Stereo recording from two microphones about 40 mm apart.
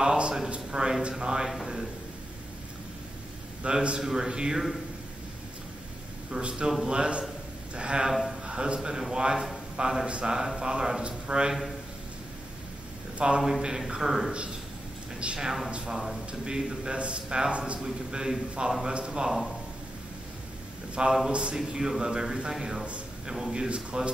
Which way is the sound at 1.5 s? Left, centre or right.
Centre.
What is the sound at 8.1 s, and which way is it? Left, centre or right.
Speech, centre.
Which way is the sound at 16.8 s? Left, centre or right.
Right.